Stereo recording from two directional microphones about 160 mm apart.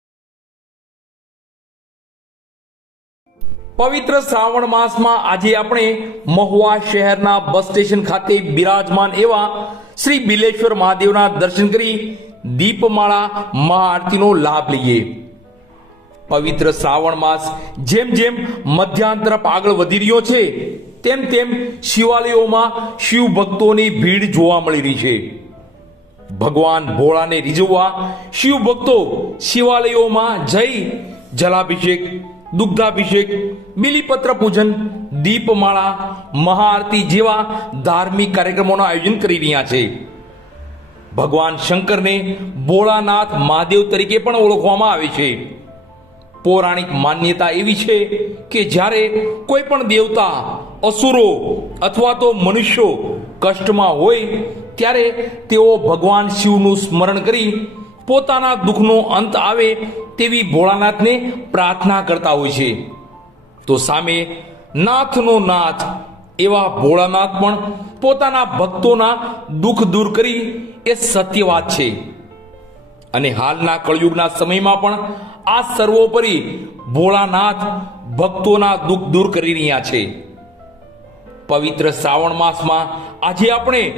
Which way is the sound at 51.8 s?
45° right (ahead or behind).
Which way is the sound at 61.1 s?
40° right (ahead or behind).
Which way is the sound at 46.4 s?
30° right (ahead or behind).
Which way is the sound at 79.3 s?
40° right (ahead or behind).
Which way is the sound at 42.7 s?
25° right (ahead or behind).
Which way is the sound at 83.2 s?
45° right (ahead or behind).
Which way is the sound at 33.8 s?
30° right (ahead or behind).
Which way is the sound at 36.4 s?
25° right (ahead or behind).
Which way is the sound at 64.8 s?
40° right (ahead or behind).